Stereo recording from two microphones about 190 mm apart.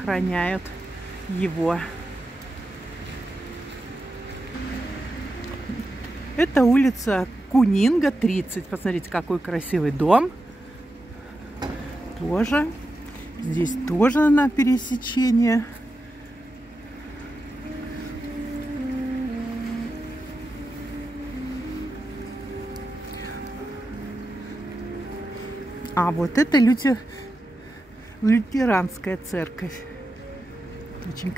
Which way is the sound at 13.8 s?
5° left (ahead or behind).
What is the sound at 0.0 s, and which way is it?
Speech, 5° left (ahead or behind).